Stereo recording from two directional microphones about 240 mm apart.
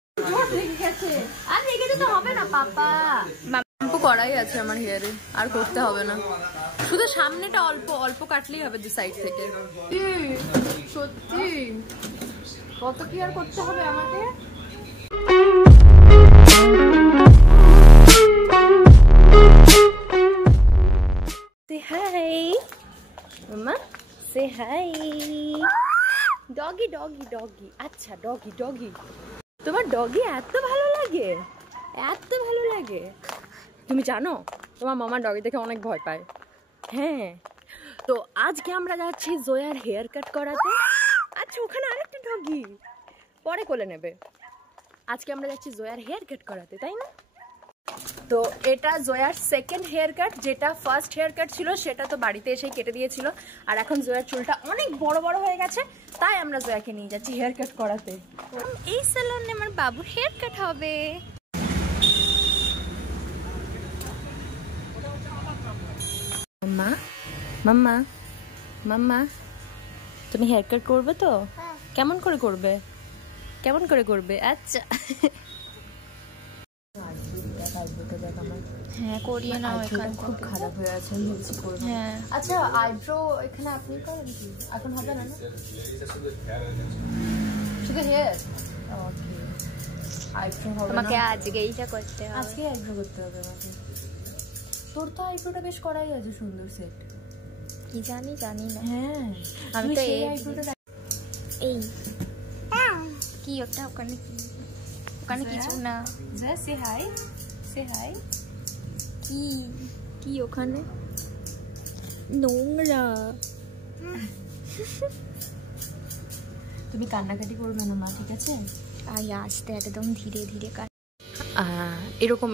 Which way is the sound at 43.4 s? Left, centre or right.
Centre.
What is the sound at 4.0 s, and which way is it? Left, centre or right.
A woman's voice, centre.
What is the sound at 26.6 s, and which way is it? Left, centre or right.
Speech, centre.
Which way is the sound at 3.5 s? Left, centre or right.
Centre.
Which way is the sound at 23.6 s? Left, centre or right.
Centre.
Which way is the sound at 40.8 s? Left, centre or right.
Centre.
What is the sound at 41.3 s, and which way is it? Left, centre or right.
Speech, centre.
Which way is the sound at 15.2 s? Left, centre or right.
Centre.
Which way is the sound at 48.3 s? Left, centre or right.
Centre.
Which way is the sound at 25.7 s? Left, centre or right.
Centre.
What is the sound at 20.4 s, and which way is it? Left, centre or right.
Music, centre.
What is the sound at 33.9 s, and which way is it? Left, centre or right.
Speech, centre.